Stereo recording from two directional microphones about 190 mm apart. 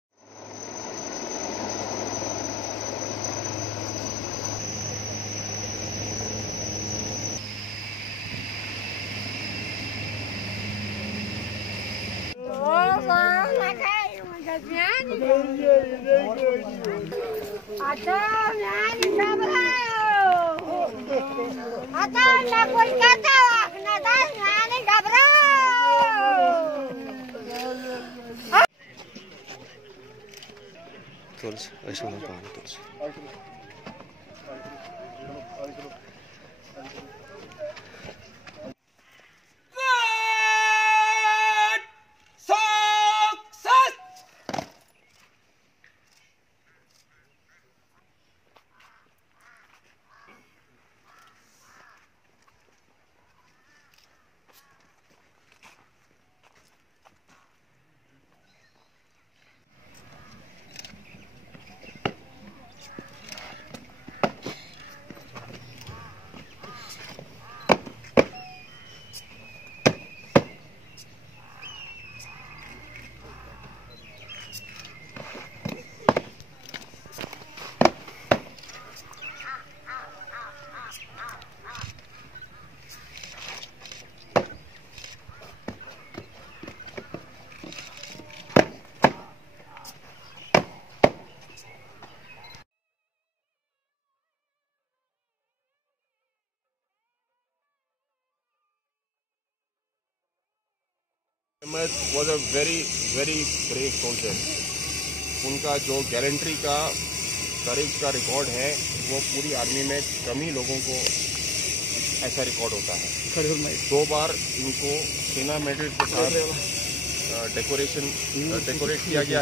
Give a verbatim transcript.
Atau nyanyi gabrau, atau nak berkata nak nyanyi gabrau. Terus, ऐसा ना पानी terus. Ahmad was a very very brave soldier. उनका जो gallantry का करेज का रिकॉर्ड है वो पूरी आर्मी में कम ही लोगों को ऐसा रिकॉर्ड होता है। दो बार इनको सेना मेडल के साथ डेकोरेशन डेकोरेट किया गया।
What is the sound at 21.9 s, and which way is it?
Children playing, centre (ahead or behind).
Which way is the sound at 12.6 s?
30° left (ahead or behind).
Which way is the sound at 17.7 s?
Centre (ahead or behind).